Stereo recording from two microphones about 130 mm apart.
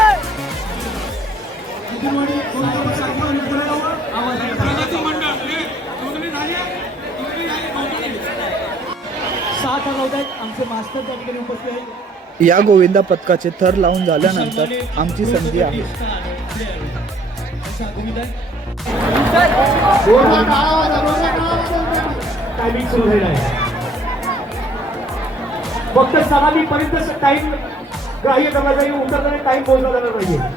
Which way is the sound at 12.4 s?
85° right.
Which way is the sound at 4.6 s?
Centre (ahead or behind).